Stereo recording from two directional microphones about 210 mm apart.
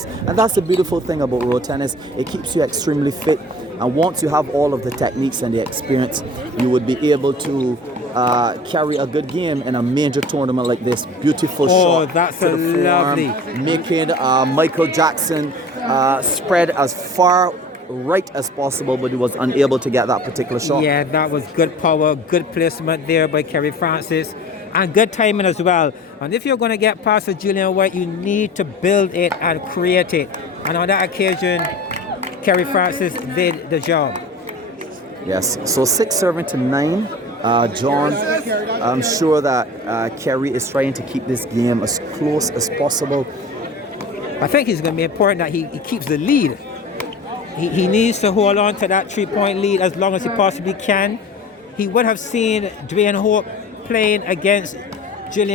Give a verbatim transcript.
And that's the beautiful thing about road tennis. It keeps you extremely fit. And once you have all of the techniques and the experience, you would be able to uh, carry a good game in a major tournament like this. Beautiful oh, shot that's to a the lovely. Form, making uh, Michael Jackson uh, spread as far right as possible, but he was unable to get that particular shot. Yeah, that was good power, good placement there by Kerry Francis, and good timing as well. And if you're going to get past a Julian White, you need to build it and create it. And on that occasion, Kerry Francis did the job. Yes, so six serving to nine. Uh, John, I'm sure that uh, Kerry is trying to keep this game as close as possible. I think it's going to be important that he, he keeps the lead. He, he needs to hold on to that three-point lead as long as he possibly can. He would have seen Dwayne Hope playing against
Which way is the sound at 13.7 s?
20° right (ahead or behind).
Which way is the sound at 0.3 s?
20° right (ahead or behind).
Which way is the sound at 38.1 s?
50° right (ahead or behind).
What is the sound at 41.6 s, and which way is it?
A man's voice, 15° right (ahead or behind).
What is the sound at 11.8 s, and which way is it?
Speech, 35° left (ahead or behind).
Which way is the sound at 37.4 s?
25° right (ahead or behind).